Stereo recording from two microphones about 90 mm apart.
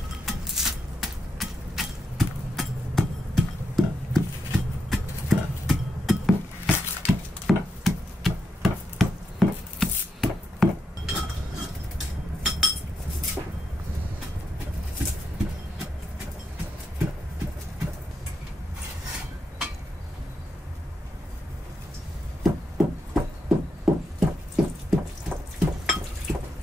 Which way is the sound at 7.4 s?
Centre (ahead or behind).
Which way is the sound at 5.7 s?
Centre (ahead or behind).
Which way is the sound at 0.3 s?
Centre (ahead or behind).